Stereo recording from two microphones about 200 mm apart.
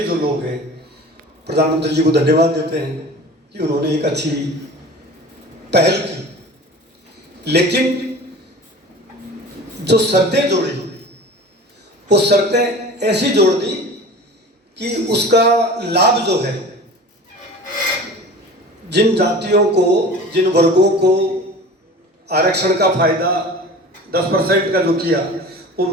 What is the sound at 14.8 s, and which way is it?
A man's voice, 55° right (ahead or behind).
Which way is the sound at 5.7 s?
55° right (ahead or behind).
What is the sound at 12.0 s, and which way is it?
A man's voice, 60° right (ahead or behind).